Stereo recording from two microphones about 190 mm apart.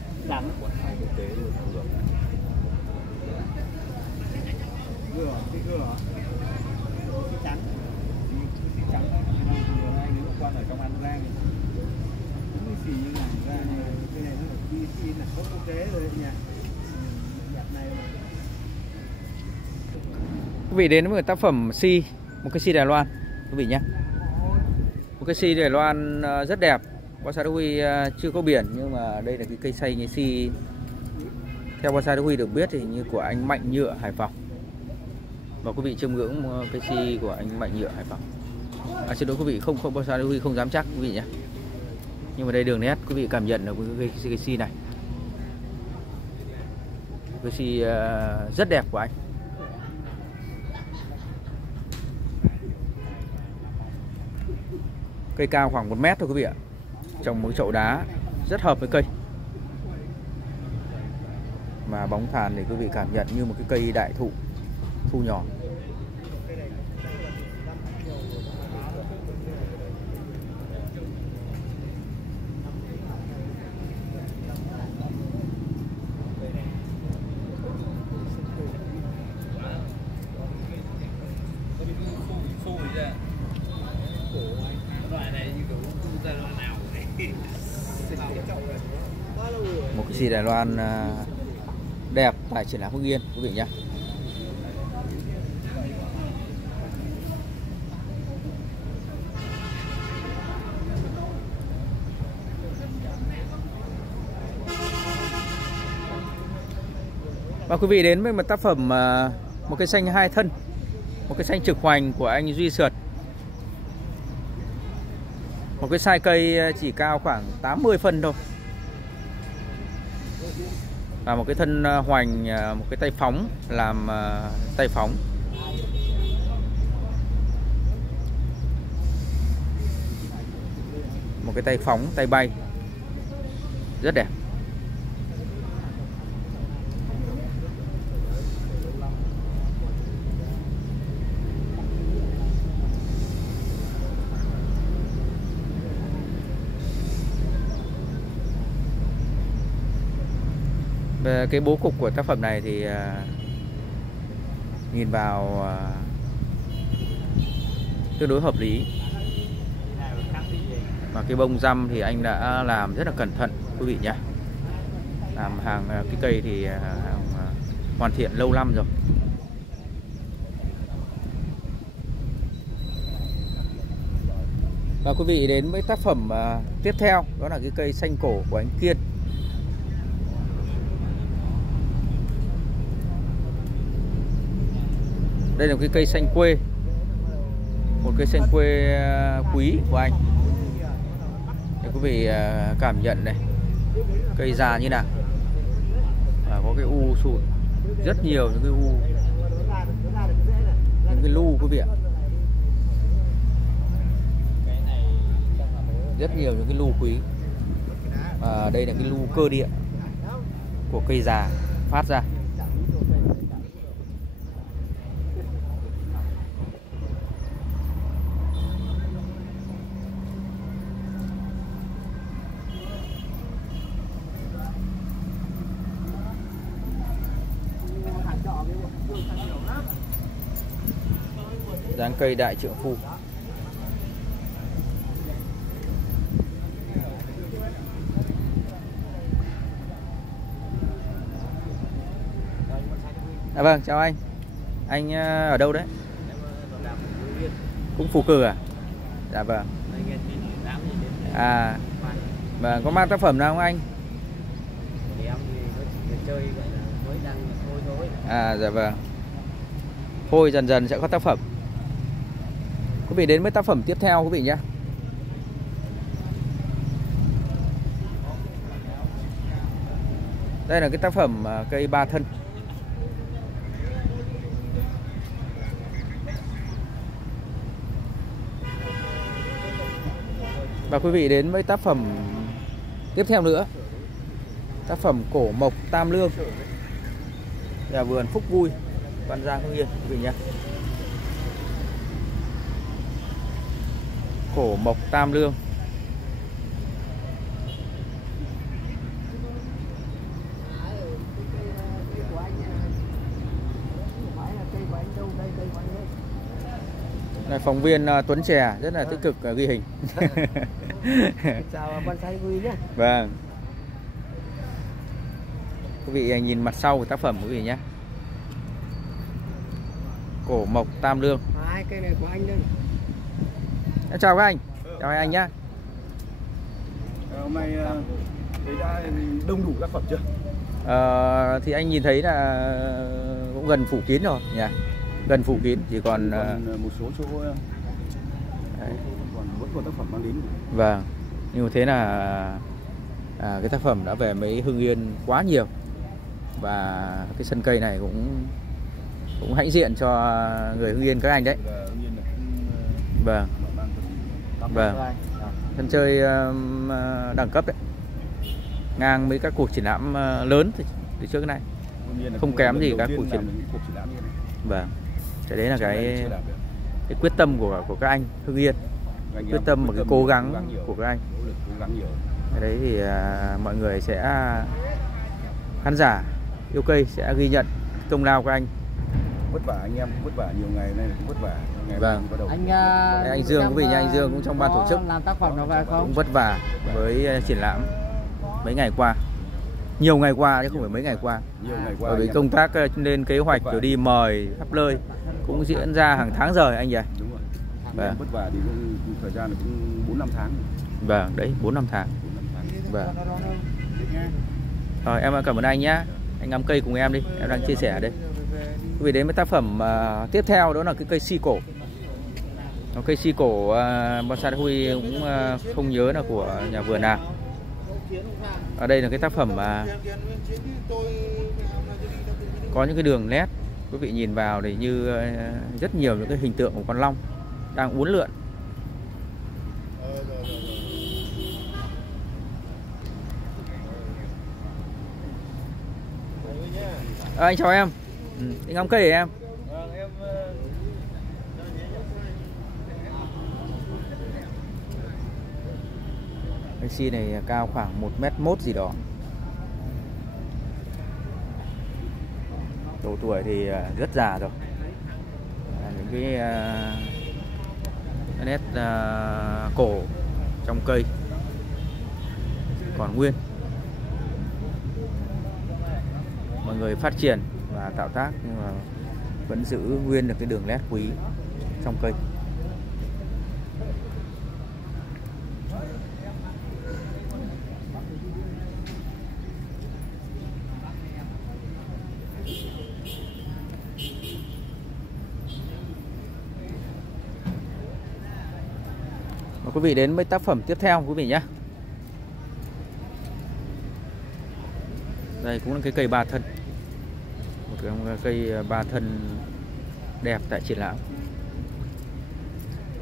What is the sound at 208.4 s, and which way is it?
Speech, 20° right (ahead or behind).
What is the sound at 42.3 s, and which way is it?
Speech, 5° right (ahead or behind).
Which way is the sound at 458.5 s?
Centre (ahead or behind).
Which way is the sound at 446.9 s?
20° right (ahead or behind).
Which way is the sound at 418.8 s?
5° right (ahead or behind).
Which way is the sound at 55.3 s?
10° right (ahead or behind).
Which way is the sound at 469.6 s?
15° right (ahead or behind).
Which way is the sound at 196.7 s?
5° right (ahead or behind).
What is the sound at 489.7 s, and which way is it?
Speech, 15° right (ahead or behind).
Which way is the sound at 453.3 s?
10° right (ahead or behind).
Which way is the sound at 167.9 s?
Centre (ahead or behind).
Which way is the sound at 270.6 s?
10° right (ahead or behind).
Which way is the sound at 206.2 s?
25° right (ahead or behind).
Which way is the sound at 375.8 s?
15° right (ahead or behind).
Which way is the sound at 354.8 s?
10° right (ahead or behind).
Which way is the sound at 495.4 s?
Centre (ahead or behind).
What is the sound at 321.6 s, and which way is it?
Speech, 65° right (ahead or behind).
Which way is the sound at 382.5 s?
60° left (ahead or behind).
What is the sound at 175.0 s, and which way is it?
Speech, 25° right (ahead or behind).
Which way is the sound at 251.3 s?
10° right (ahead or behind).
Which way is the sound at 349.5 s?
25° right (ahead or behind).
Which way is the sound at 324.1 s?
15° right (ahead or behind).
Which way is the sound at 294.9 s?
10° right (ahead or behind).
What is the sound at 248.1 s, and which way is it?
Speech, 10° right (ahead or behind).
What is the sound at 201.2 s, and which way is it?
Speech, 20° right (ahead or behind).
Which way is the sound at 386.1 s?
15° right (ahead or behind).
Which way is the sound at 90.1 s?
15° right (ahead or behind).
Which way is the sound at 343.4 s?
25° right (ahead or behind).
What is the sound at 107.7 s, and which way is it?
Speech, 10° right (ahead or behind).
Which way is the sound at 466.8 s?
5° right (ahead or behind).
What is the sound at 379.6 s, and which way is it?
Speech, 10° left (ahead or behind).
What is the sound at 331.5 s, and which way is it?
Speech, 10° right (ahead or behind).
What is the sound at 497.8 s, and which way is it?
Speech, 5° right (ahead or behind).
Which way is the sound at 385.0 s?
60° left (ahead or behind).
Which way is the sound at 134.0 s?
5° right (ahead or behind).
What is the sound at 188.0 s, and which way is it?
Speech, 10° right (ahead or behind).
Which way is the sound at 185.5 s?
10° right (ahead or behind).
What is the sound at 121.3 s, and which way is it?
Speech, 10° right (ahead or behind).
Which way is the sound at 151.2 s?
Centre (ahead or behind).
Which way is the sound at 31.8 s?
10° right (ahead or behind).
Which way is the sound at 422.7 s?
5° right (ahead or behind).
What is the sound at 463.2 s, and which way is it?
Speech, 5° right (ahead or behind).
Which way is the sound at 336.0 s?
Centre (ahead or behind).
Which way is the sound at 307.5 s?
20° right (ahead or behind).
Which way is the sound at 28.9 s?
20° right (ahead or behind).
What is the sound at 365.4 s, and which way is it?
Speech, 15° right (ahead or behind).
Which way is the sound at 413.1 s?
5° right (ahead or behind).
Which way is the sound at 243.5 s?
15° right (ahead or behind).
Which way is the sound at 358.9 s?
10° right (ahead or behind).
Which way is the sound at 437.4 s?
5° right (ahead or behind).